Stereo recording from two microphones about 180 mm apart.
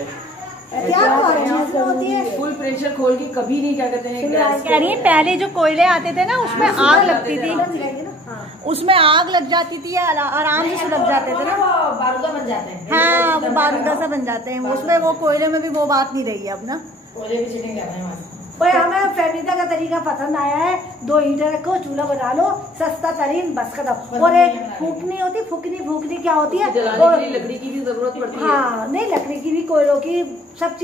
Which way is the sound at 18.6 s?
Centre (ahead or behind).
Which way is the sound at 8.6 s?
30° right (ahead or behind).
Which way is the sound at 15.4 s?
20° right (ahead or behind).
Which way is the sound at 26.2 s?
5° right (ahead or behind).